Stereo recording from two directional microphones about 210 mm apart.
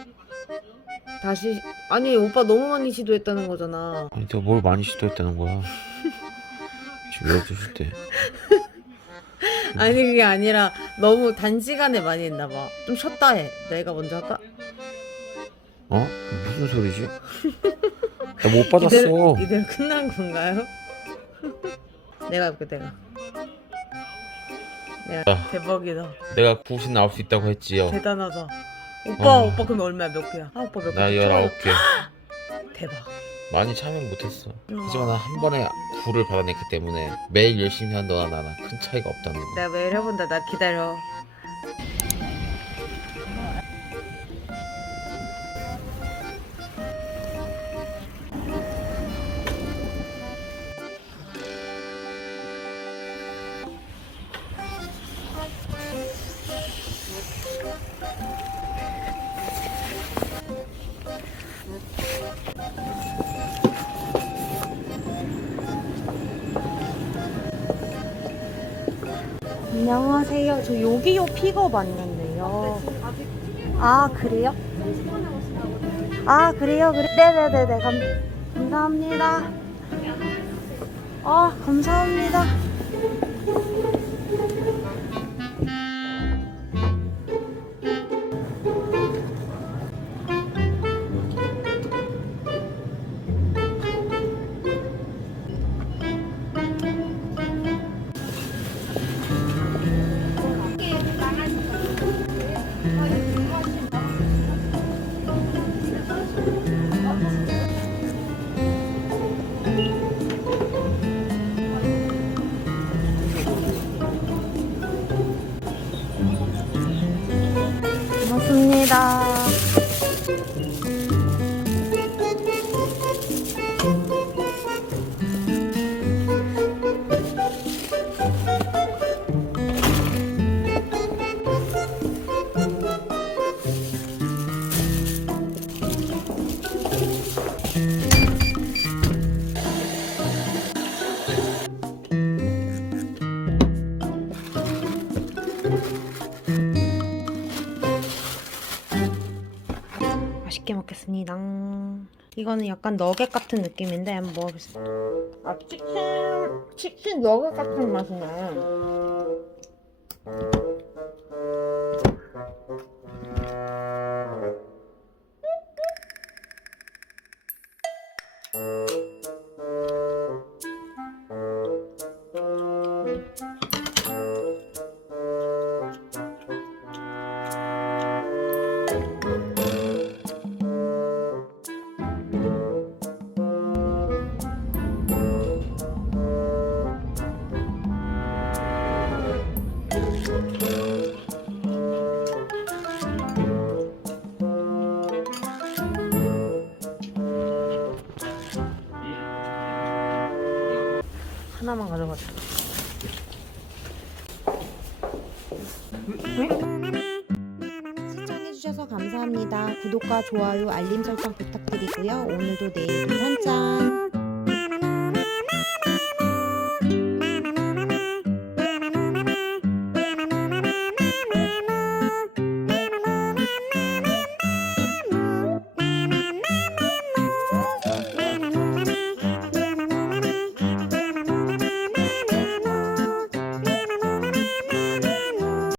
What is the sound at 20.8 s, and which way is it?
Music, centre (ahead or behind).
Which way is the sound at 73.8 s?
5° right (ahead or behind).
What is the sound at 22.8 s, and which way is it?
Music, centre (ahead or behind).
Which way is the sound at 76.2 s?
Centre (ahead or behind).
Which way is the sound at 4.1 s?
55° right (ahead or behind).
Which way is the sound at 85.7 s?
Centre (ahead or behind).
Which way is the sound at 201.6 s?
Centre (ahead or behind).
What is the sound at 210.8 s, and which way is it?
Music, centre (ahead or behind).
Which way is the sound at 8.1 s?
15° left (ahead or behind).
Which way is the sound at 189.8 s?
Centre (ahead or behind).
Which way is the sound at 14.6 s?
Centre (ahead or behind).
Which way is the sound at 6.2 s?
Centre (ahead or behind).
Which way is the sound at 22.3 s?
15° left (ahead or behind).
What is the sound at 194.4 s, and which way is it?
Music, centre (ahead or behind).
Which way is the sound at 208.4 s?
30° right (ahead or behind).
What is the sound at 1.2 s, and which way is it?
Speech, 10° left (ahead or behind).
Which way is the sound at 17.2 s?
15° left (ahead or behind).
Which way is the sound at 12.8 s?
20° left (ahead or behind).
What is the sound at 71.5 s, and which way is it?
Speech, 15° left (ahead or behind).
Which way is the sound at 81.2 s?
5° left (ahead or behind).